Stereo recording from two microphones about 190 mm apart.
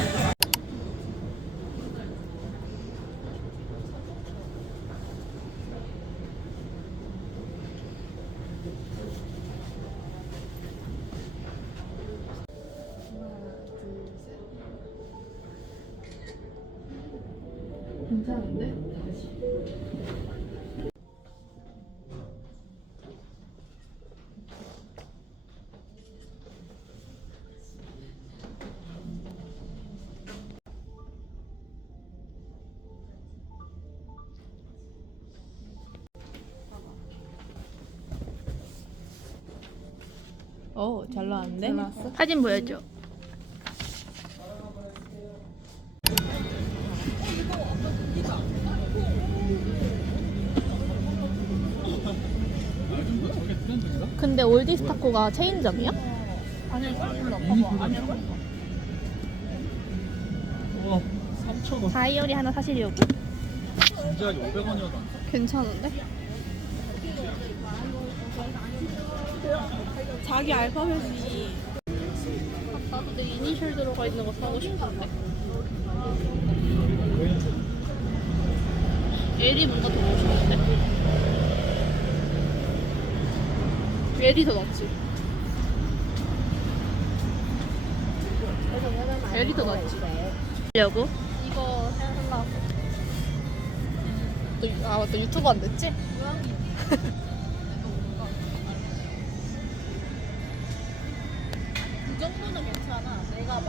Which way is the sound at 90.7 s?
10° right (ahead or behind).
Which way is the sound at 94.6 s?
20° left (ahead or behind).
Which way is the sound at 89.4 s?
20° left (ahead or behind).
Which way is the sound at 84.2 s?
35° left (ahead or behind).